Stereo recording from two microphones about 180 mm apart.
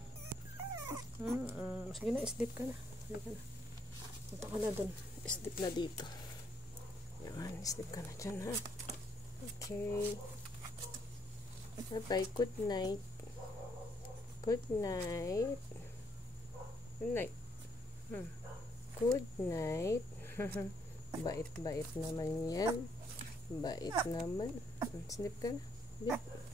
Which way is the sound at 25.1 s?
20° left (ahead or behind).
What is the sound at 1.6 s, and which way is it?
Speech, centre (ahead or behind).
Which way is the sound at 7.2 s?
20° left (ahead or behind).